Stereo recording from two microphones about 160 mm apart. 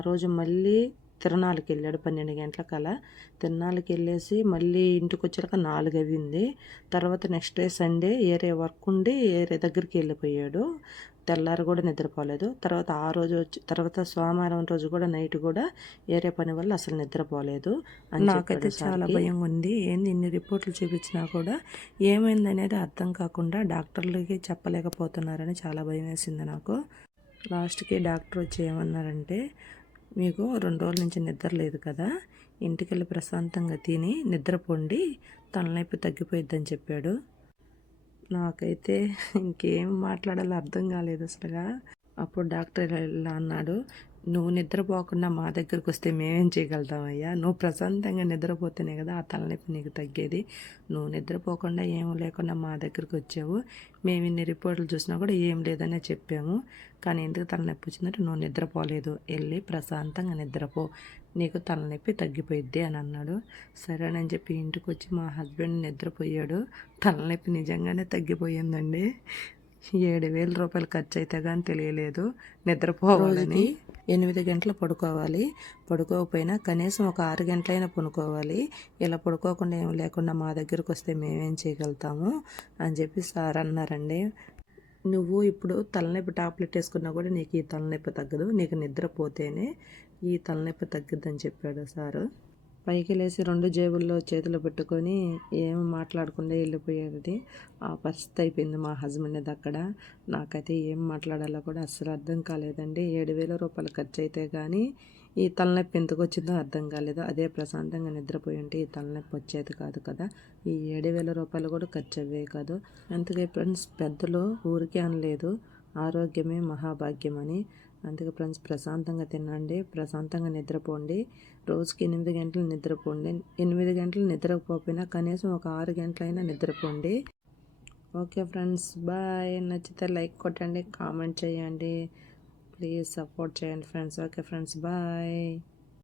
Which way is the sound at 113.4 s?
15° left (ahead or behind).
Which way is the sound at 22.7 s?
15° left (ahead or behind).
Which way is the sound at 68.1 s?
20° left (ahead or behind).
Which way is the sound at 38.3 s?
25° left (ahead or behind).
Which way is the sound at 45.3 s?
20° left (ahead or behind).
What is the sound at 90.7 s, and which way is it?
Speech, 20° left (ahead or behind).